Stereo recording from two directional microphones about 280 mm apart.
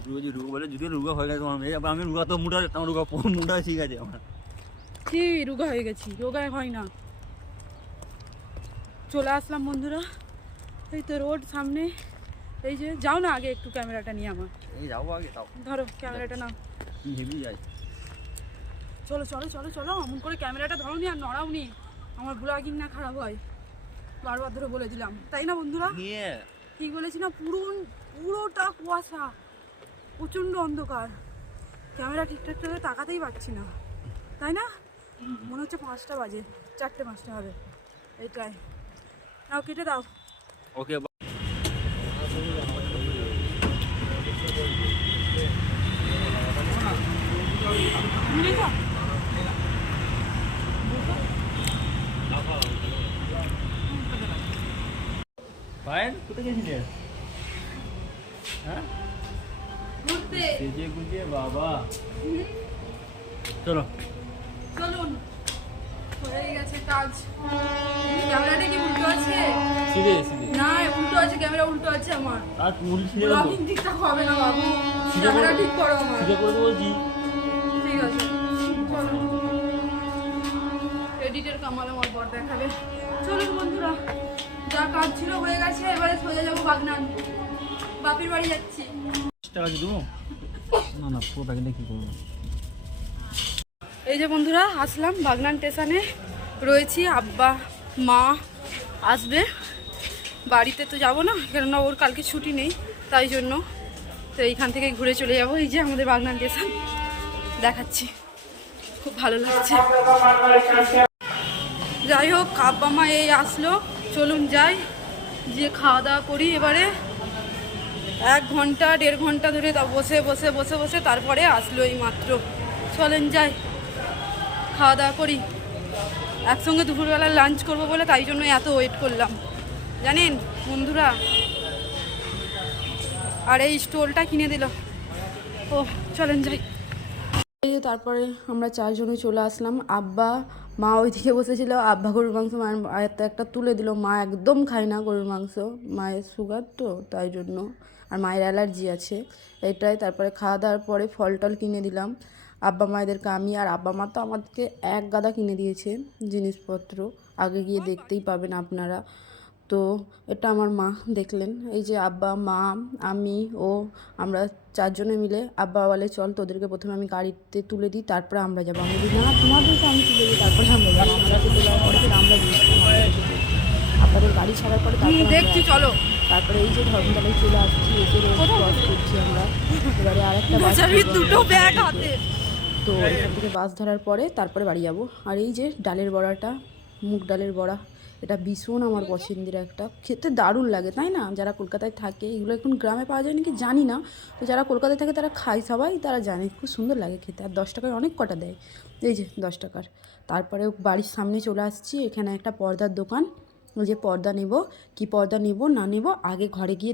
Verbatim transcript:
রুগা ঢুকো বলে যদি রুগা হয়ে গেছে তোমার মেয়ে, আমি রুগা তো মুটা আমার রুগা মুটা ঠিক আছে আমার। কি রুগা হয়ে গেছি? রোগা হয় না। চলে আসলাম বন্ধুরা, এই তো রোড সামনে। এই যে যাও না আগে একটু ক্যামেরাটা নিয়ে আমার। এই যাও আগে তাও ধরো ক্যামেরাটা নাও। হেভি যাই। চলো চলো চলো চলো, অমন করে ক্যামেরাটা ধরো নি আর নড়াও নি, আমার ব্লগিং না খারাপ হয়। বারবার ধরে বলে দিলাম তাই না বন্ধুরা? ঠিক বলেছি না? পুরো পুরোটা কুয়াশা, প্রচণ্ড অন্ধকার, ক্যামেরা ঠিকঠাক করে তাকাতেই পারছি না তাই না? মনে হচ্ছে পাঁচটা বাজে, চারটে পাঁচটা হবে এইটাই। নাও কেটে দাও। Okay fine. কোথায় গেছিলে? হ্যাঁ ঘুরতে। সেজে গুজে বাবা। চলো চলুন, হয়ে গেছে কাজ। ক্যামেরাটা কি উল্টো আছে? সিধে সিধে না, উল্টো আছে, ক্যামেরা উল্টো আছে আমার। আর উল্টো ছিল না, ব্লগিং ঠিকঠাক হবে না বাবু, ক্যামেরা ঠিক করো আমার। সিধে করে বলছি। ঠিক আছে চলো, এডিটর কামাল আমার বড় দেখাবে। চলুন বন্ধুরা, যা কাজ ছিল হয়ে গেছে, এবারে সোজা যাবো বাগনান, বাপির বাড়ি যাচ্ছি। টাকা কি দেবো? না না, পুরো প্যাকেটে কি করবো। এই যে বন্ধুরা আসলাম বাগনান স্টেশনে, রয়েছি। আব্বা মা আসবে, বাড়িতে তো যাবো না কেননা ওর কালকে ছুটি নেই, তাই জন্য তো এইখান থেকে ঘুরে চলে যাবো। এই যে আমাদের বাগনান স্টেশন দেখাচ্ছি, খুব ভালো লাগছে। যাই হোক আব্বা মা এই আসলো, চলুন যাই, যে খাওয়া দাওয়া করি। এবারে এক ঘন্টা দেড় ঘন্টা ধরে বসে বসে বসে বসে তারপরে আসলো এই মাত্র। চলেন যাই, খাওয়া দাওয়া করি। একসঙ্গে দুপুরবেলা লাঞ্চ করবো বলে তাই জন্য এত ওয়েট করলাম জানেন বন্ধুরা। আর এই স্টোলটা কিনে দিল। ও চলেন যাই। এই যে তারপরে আমরা চারজনে চলে আসলাম। আব্বা মা ওইদিকে বসেছিল, আব্বা গরুর মাংস মায়ের আয়ত্তে একটা তুলে দিল। মা একদম খায় না গরুর মাংস, মায়ের সুগার তো তাই জন্য, আর মায়ের অ্যালার্জি আছে এটাই। তারপরে খাওয়া দাওয়ার পরে ফল টল কিনে দিলাম আব্বা মায়েদেরকে আমি, আর আব্বা মা তো আমাদেরকে এক গাদা কিনে দিয়েছে জিনিসপত্র, আগে গিয়ে দেখতেই পাবেন আপনারা। তো এটা আমার মা দেখলেন। এই যে আব্বা মা আমি ও আমরা চারজনে মিলে, আব্বা বলে চল তোদেরকে প্রথমে আমি গাড়িতে তুলে দিই তারপরে আমরা যাবো। আমি বলি না তোমাদেরকে আমি তুলে দিই তারপরে আমরা যাবো। আমাদেরকে তোলার পরে আমরা আপনাদের গাড়ি ছাড়ার পরে দেখছি চলো। তারপরে এই যে ধর্মতলায় চলে আসছি, এসে ক্রস করছি আমরা। এবারে আর একটা দুটো ব্যাগ হাতে, তো এখান থেকে বাস ধরার পরে তারপরে বাড়ি যাব। আর এই যে ডালের বড়াটা, মুগ ডালের বড়া, এটা ভীষণ আমার পছন্দের একটা, খেতে দারুণ লাগে তাই না? যারা কলকাতায় থাকে, এগুলো এখন গ্রামে পাওয়া যায় নাকি জানি না, তো যারা কলকাতায় থাকে তারা খায়, সবাই তারা জানে, খুব সুন্দর লাগে খেতে। আর দশ টাকার অনেক কটা দেয়, এই যে দশ টাকার। তারপরে বাড়ির সামনে চলে আসছি, এখানে একটা পর্দার দোকান, ওই যে পর্দা নেব, কি পর্দা নেব না নেব আগে ঘরে গিয়ে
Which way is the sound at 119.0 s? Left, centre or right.
Centre.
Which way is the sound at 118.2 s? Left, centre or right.
Left.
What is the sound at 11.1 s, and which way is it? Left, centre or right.
Speech, centre.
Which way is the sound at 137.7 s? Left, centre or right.
Centre.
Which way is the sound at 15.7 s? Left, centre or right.
Centre.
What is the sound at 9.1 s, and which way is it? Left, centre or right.
Speech, centre.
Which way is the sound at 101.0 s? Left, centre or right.
Centre.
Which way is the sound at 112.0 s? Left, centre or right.
Centre.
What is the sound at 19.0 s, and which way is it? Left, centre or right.
Speech, centre.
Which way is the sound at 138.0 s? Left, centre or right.
Centre.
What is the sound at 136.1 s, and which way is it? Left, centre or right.
Speech, centre.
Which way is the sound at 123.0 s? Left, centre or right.
Centre.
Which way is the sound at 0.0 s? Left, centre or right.
Centre.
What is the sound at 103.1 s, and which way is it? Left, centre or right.
Speech, centre.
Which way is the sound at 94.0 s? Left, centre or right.
Centre.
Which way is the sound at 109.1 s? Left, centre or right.
Centre.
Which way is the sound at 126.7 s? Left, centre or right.
Centre.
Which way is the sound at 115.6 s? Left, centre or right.
Centre.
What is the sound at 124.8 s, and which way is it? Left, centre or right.
Speech, centre.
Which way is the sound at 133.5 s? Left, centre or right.
Centre.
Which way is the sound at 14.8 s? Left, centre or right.
Centre.